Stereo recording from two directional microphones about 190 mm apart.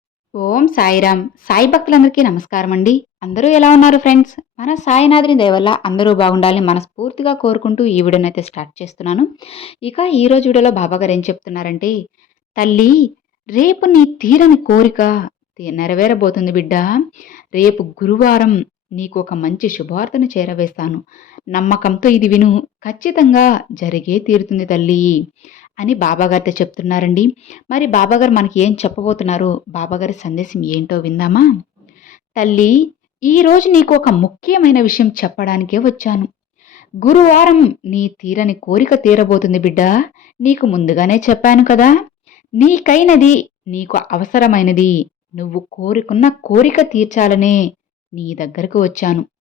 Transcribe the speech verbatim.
ఓం సాయిరామ్. సాయి భక్తులందరికీ నమస్కారం అండి. అందరూ ఎలా ఉన్నారు ఫ్రెండ్స్? మన సాయినాథుని దయ వల్ల అందరూ బాగుండాలని మనస్ఫూర్తిగా కోరుకుంటూ ఈ వీడియోని అయితే స్టార్ట్ చేస్తున్నాను. ఇక ఈరోజు వీడియోలో బాబాగారు ఏం చెప్తున్నారంటే, తల్లి రేపు నీ తీరని కోరిక నెరవేరబోతుంది బిడ్డ. రేపు గురువారం నీకు ఒక మంచి శుభవార్తను చేరవేస్తాను. నమ్మకంతో ఇది విను, ఖచ్చితంగా జరిగే తీరుతుంది తల్లి అని బాబాగారితో చెప్తున్నారండి. మరి బాబాగారు మనకి ఏం చెప్పబోతున్నారో, బాబాగారి సందేశం ఏంటో విందామా? తల్లి, ఈరోజు నీకు ఒక ముఖ్యమైన విషయం చెప్పడానికే వచ్చాను. గురువారం నీ తీరని కోరిక తీరబోతుంది బిడ్డ. నీకు ముందుగానే చెప్పాను కదా, నీకైనది, నీకు అవసరమైనది, నువ్వు కోరుకున్న కోరిక తీర్చాలనే నీ దగ్గరకు వచ్చాను.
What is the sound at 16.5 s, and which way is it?
A woman's voice, 45° left (ahead or behind).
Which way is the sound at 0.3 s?
45° left (ahead or behind).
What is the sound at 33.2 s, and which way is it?
A woman's voice, 45° left (ahead or behind).